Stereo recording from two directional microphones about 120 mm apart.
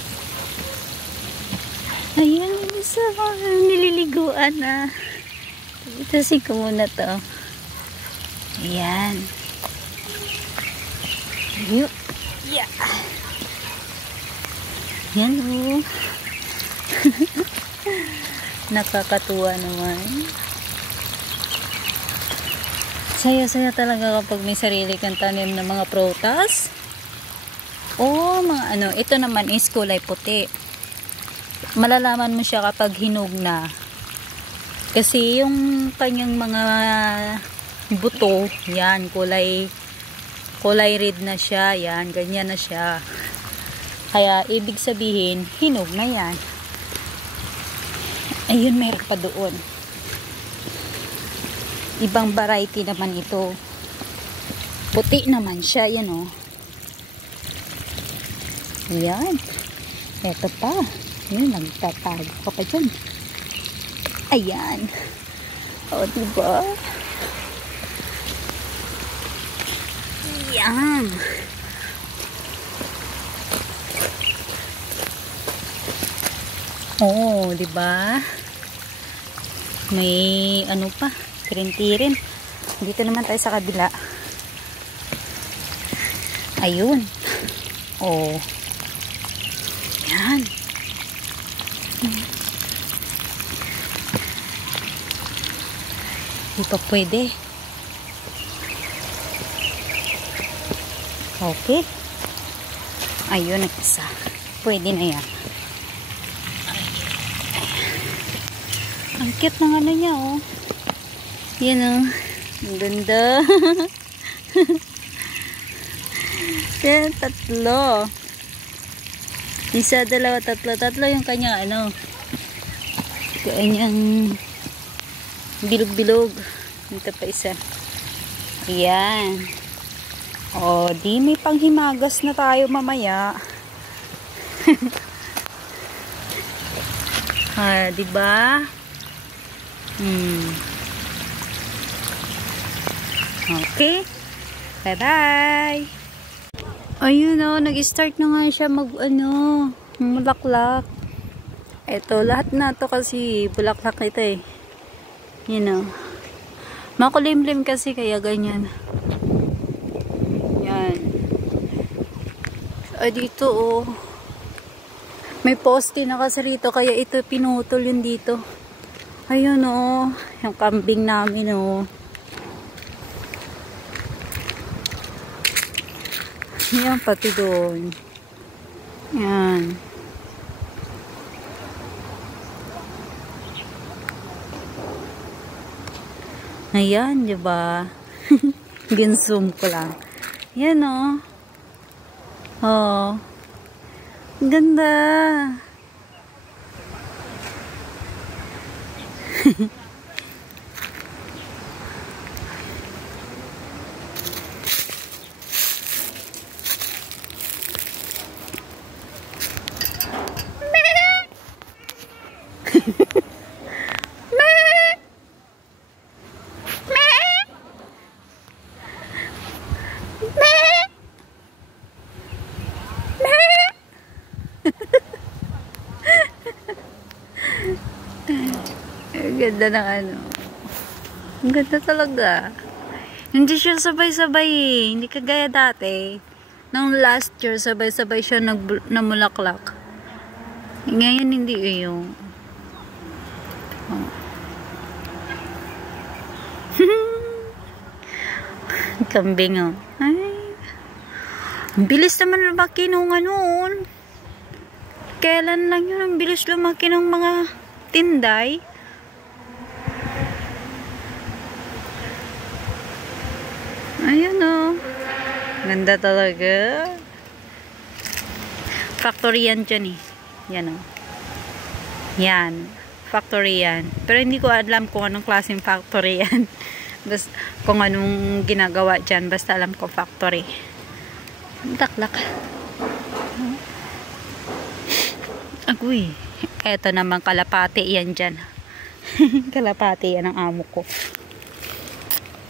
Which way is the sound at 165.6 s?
30° left (ahead or behind).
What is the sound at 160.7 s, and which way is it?
Boat, 5° right (ahead or behind).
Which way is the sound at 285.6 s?
5° left (ahead or behind).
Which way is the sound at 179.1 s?
5° left (ahead or behind).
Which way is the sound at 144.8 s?
5° left (ahead or behind).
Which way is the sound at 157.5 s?
Centre (ahead or behind).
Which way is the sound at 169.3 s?
20° left (ahead or behind).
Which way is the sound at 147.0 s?
10° left (ahead or behind).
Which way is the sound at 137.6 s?
20° left (ahead or behind).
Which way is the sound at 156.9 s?
5° left (ahead or behind).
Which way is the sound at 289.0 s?
15° right (ahead or behind).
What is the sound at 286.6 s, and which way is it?
Speech, 5° right (ahead or behind).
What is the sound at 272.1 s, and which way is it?
Speech, 10° left (ahead or behind).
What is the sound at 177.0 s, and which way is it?
Speech, 15° left (ahead or behind).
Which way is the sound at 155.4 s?
5° left (ahead or behind).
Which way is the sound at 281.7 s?
30° left (ahead or behind).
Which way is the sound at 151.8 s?
20° left (ahead or behind).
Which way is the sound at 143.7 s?
20° left (ahead or behind).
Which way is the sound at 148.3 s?
30° left (ahead or behind).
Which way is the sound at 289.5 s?
35° right (ahead or behind).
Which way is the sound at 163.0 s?
Centre (ahead or behind).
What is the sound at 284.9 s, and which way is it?
Snort, 15° left (ahead or behind).